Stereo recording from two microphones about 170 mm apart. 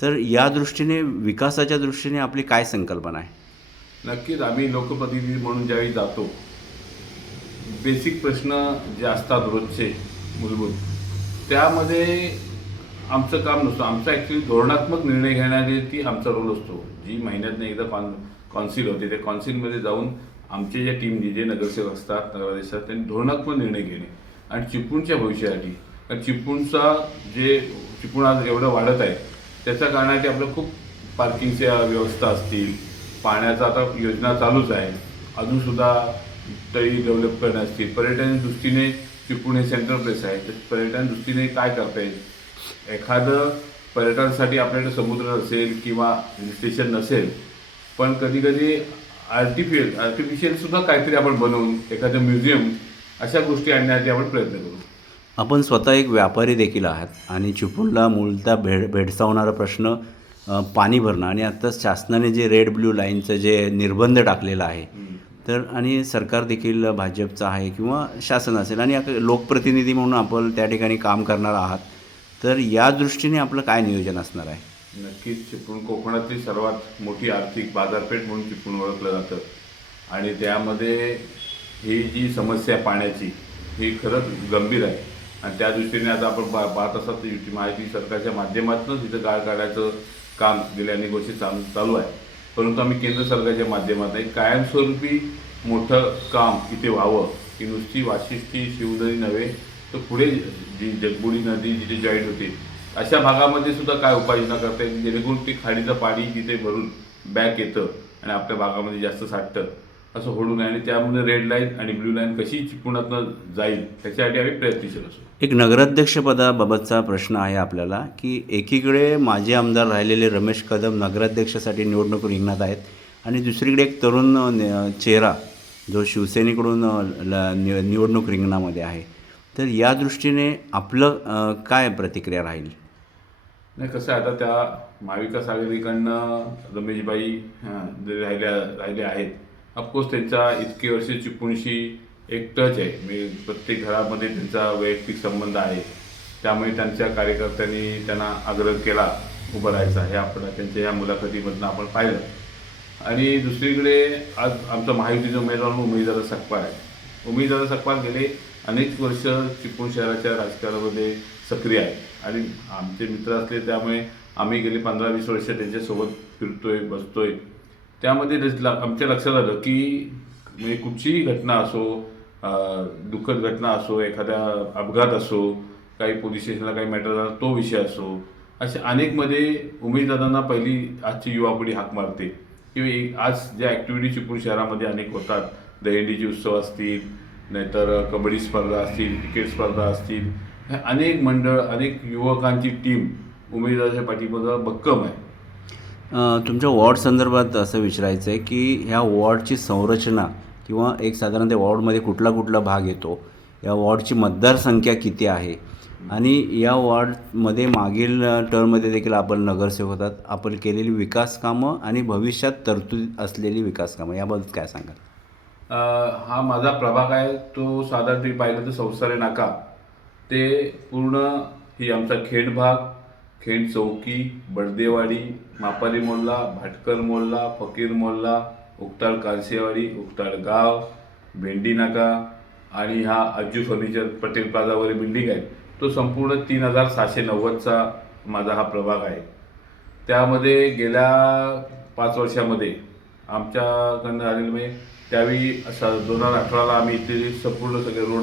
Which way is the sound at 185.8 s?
20° left (ahead or behind).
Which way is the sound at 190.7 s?
25° left (ahead or behind).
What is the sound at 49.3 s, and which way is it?
Speech, 20° left (ahead or behind).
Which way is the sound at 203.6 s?
25° left (ahead or behind).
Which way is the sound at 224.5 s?
15° left (ahead or behind).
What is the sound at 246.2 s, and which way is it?
Speech, 15° left (ahead or behind).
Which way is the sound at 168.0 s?
20° left (ahead or behind).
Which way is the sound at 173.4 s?
20° left (ahead or behind).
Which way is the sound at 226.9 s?
20° left (ahead or behind).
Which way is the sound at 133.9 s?
25° left (ahead or behind).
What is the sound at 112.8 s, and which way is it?
Speech, 20° left (ahead or behind).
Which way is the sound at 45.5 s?
20° left (ahead or behind).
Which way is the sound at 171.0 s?
20° left (ahead or behind).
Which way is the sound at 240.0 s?
25° left (ahead or behind).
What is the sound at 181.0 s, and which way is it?
Speech, 20° left (ahead or behind).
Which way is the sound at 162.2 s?
15° left (ahead or behind).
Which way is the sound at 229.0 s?
20° left (ahead or behind).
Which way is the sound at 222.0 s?
20° left (ahead or behind).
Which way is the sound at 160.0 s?
20° left (ahead or behind).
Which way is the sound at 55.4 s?
20° left (ahead or behind).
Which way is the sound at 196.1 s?
20° left (ahead or behind).